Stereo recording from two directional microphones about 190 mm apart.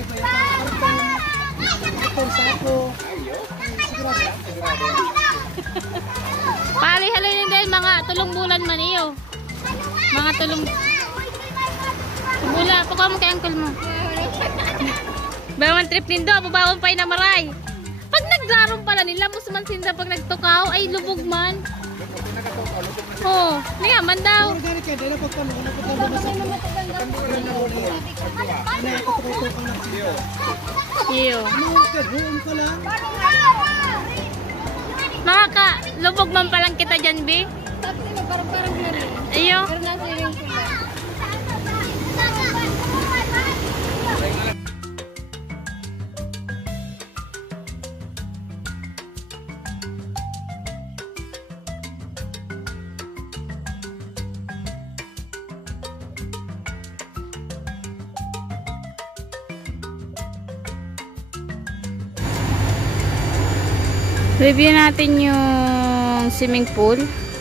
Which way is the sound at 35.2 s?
15° left (ahead or behind).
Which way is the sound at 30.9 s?
25° left (ahead or behind).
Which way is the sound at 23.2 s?
20° left (ahead or behind).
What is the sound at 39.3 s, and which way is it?
Speech, 10° left (ahead or behind).